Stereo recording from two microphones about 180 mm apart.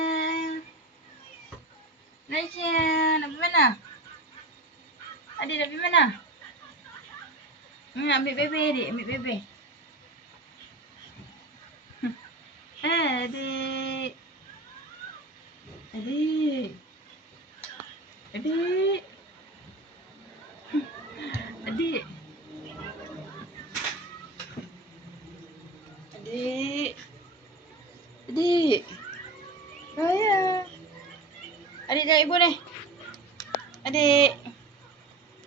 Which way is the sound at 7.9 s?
90° left.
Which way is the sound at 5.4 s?
90° left.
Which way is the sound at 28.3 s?
25° left (ahead or behind).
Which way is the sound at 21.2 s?
75° left (ahead or behind).